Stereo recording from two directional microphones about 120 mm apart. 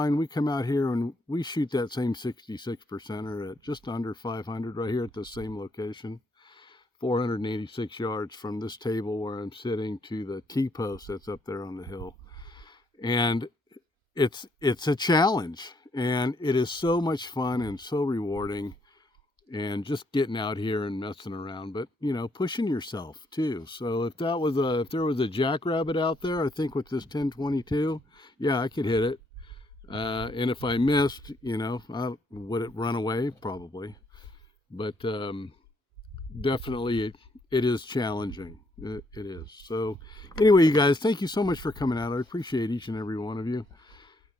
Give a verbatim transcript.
We come out here and we shoot that same sixty-six percenter at just under five hundred right here at the same location. four hundred eighty-six yards from this table where I'm sitting to the T-post that's up there on the hill. And it's it's a challenge, and it is so much fun and so rewarding, and just getting out here and messing around, but you know, pushing yourself too. So if that was a if there was a jackrabbit out there, I think with this ten twenty-two, yeah, I could hit it. Uh, and if I missed, you know, I, would it run away? Probably. But um, definitely it, it is challenging. It, it is. So anyway, you guys, thank you so much for coming out. I appreciate each and every one of you.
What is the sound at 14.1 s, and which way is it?
Speech, 40° left (ahead or behind).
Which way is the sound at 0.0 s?
35° left (ahead or behind).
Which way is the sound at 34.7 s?
45° left (ahead or behind).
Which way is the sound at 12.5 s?
40° left (ahead or behind).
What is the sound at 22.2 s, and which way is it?
Speech, 40° left (ahead or behind).